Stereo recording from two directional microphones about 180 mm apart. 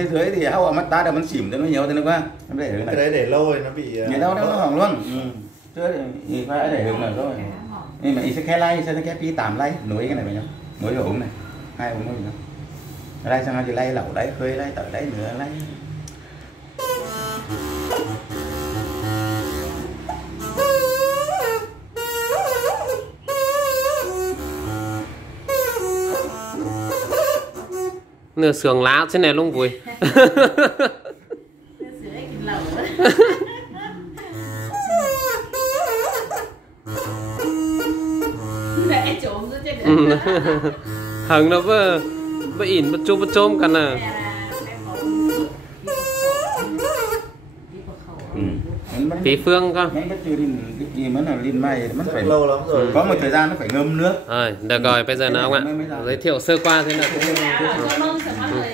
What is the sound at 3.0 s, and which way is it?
Speech, 50° right (ahead or behind).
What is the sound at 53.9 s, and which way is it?
A man's voice, centre (ahead or behind).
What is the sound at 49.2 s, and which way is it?
A man's voice, 10° right (ahead or behind).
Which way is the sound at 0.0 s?
Centre (ahead or behind).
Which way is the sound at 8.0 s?
5° right (ahead or behind).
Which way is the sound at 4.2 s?
Centre (ahead or behind).